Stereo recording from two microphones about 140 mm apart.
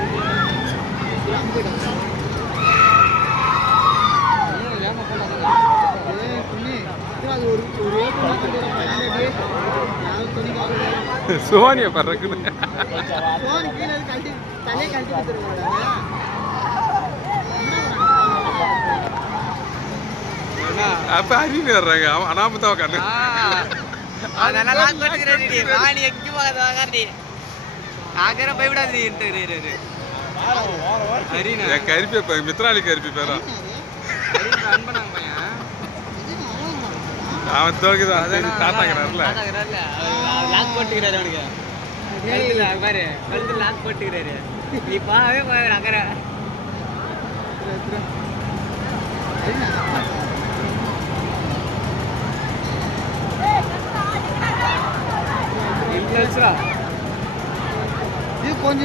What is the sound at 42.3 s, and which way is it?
Speech, 90° right.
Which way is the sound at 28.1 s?
35° right (ahead or behind).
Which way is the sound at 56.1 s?
75° right (ahead or behind).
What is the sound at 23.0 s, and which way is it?
Speech, 30° right (ahead or behind).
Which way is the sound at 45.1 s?
90° right.